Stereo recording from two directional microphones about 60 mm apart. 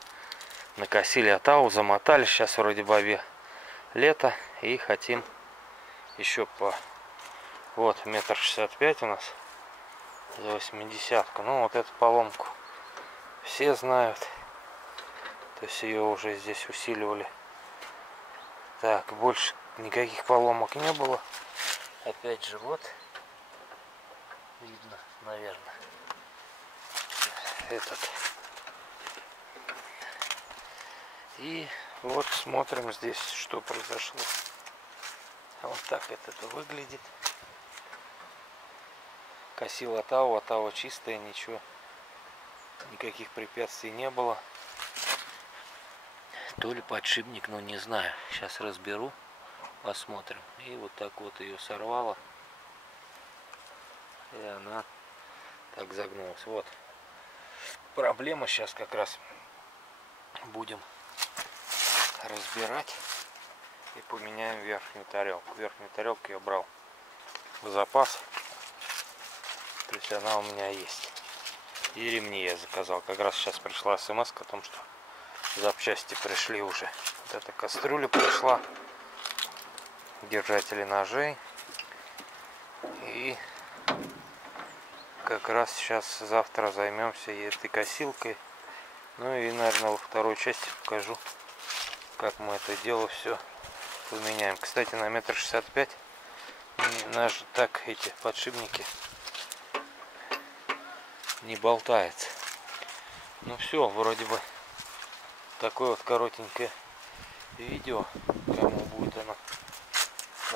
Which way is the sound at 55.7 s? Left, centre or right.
Centre.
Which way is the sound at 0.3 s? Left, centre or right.
Centre.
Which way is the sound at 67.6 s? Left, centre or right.
Centre.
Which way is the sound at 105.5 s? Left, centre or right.
Centre.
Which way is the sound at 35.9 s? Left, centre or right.
Centre.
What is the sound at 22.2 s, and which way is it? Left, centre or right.
Speech, centre.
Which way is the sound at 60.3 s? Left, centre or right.
Centre.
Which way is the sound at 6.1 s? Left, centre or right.
Centre.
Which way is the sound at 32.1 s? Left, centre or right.
Centre.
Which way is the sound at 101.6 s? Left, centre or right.
Centre.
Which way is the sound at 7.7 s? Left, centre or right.
Centre.